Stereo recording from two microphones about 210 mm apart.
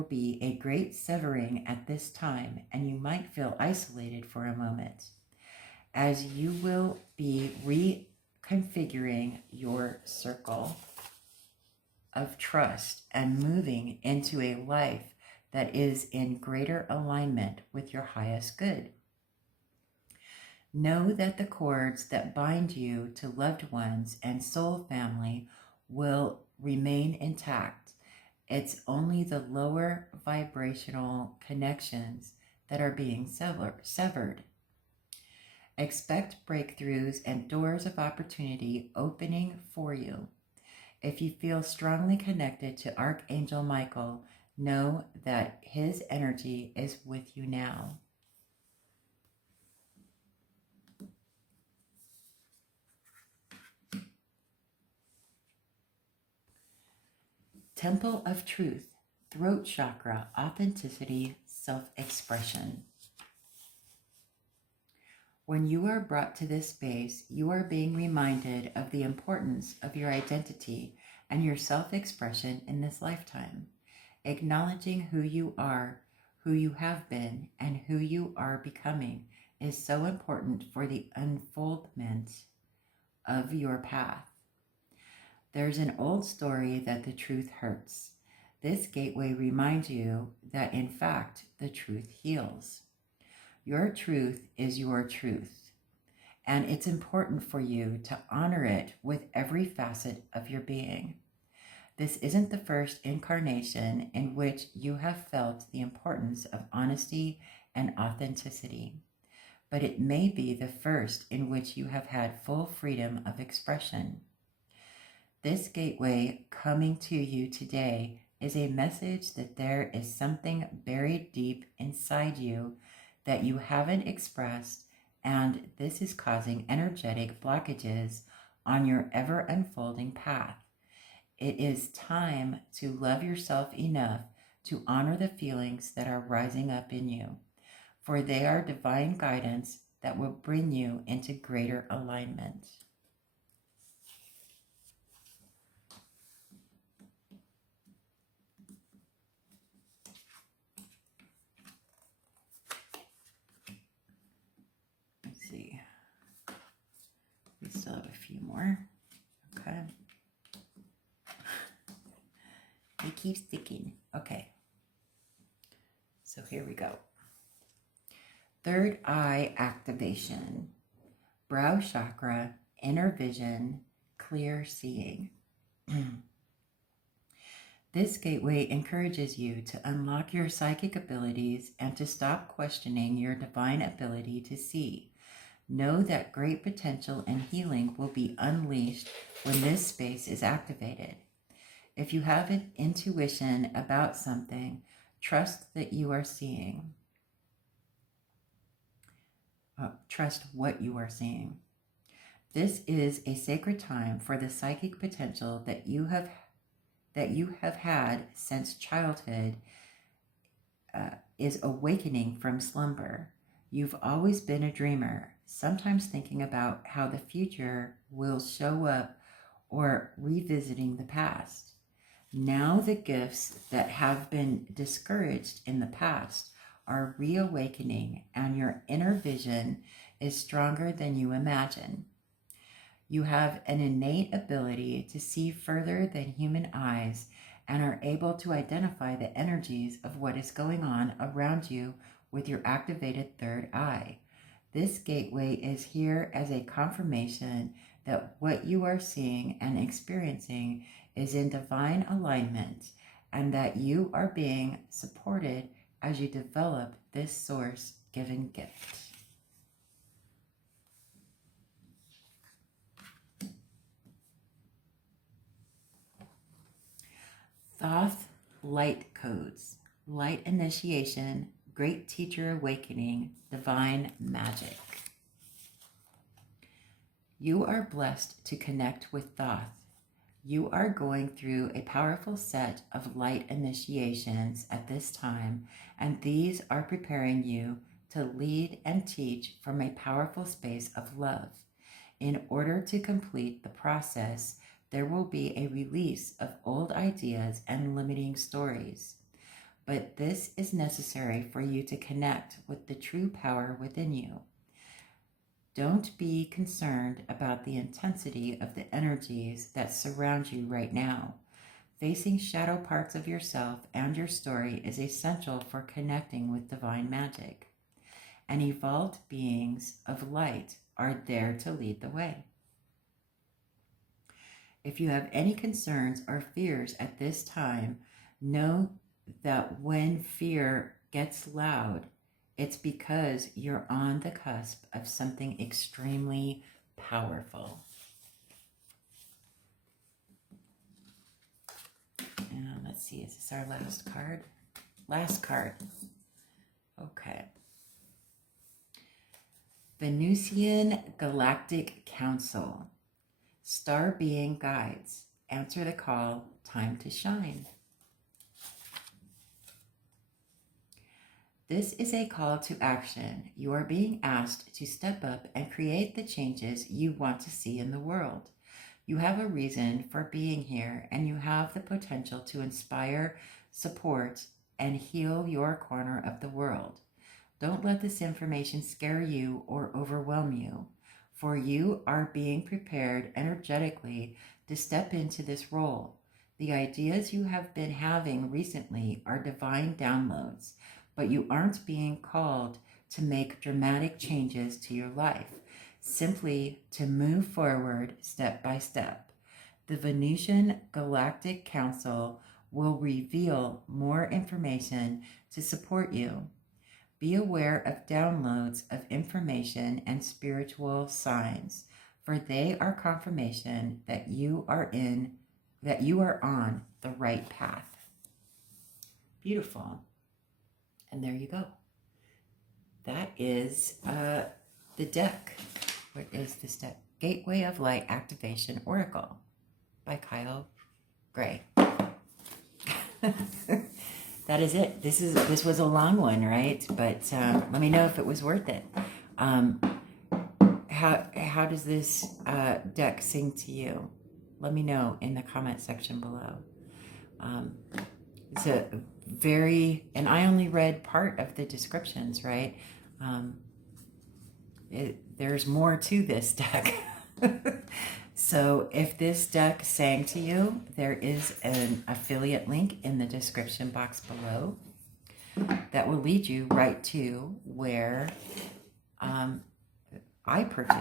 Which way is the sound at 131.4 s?
40° right (ahead or behind).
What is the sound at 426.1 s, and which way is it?
Speech, 40° right (ahead or behind).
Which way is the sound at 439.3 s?
35° right (ahead or behind).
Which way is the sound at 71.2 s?
40° right (ahead or behind).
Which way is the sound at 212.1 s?
45° right (ahead or behind).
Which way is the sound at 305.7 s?
45° right (ahead or behind).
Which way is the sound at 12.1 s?
45° right (ahead or behind).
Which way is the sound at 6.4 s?
40° right (ahead or behind).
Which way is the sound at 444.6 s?
40° right (ahead or behind).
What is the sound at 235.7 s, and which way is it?
Speech, 45° right (ahead or behind).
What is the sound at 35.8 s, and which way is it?
Speech, 45° right (ahead or behind).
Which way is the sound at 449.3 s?
40° right (ahead or behind).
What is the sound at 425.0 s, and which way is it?
Speech, 40° right (ahead or behind).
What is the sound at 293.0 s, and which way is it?
Speech, 40° right (ahead or behind).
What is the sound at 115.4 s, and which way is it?
Speech, 40° right (ahead or behind).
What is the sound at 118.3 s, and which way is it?
Speech, 40° right (ahead or behind).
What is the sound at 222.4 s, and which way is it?
Speech, 40° right (ahead or behind).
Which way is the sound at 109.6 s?
40° right (ahead or behind).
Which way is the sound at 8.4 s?
40° right (ahead or behind).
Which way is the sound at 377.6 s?
40° right (ahead or behind).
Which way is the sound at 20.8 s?
45° right (ahead or behind).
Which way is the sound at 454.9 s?
35° right (ahead or behind).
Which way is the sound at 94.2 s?
45° right (ahead or behind).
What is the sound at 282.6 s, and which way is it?
Speech, 40° right (ahead or behind).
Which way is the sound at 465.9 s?
40° right (ahead or behind).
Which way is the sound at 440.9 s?
35° right (ahead or behind).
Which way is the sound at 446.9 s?
35° right (ahead or behind).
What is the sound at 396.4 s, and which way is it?
Speech, 40° right (ahead or behind).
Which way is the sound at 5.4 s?
40° right (ahead or behind).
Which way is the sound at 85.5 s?
45° right (ahead or behind).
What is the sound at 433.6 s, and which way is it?
A woman's voice, 35° right (ahead or behind).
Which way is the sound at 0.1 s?
40° right (ahead or behind).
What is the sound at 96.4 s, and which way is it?
Speech, 40° right (ahead or behind).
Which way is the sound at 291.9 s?
40° right (ahead or behind).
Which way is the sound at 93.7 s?
40° right (ahead or behind).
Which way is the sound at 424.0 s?
35° right (ahead or behind).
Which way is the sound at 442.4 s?
35° right (ahead or behind).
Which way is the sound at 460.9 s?
40° right (ahead or behind).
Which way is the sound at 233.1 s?
45° right (ahead or behind).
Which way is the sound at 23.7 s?
45° right (ahead or behind).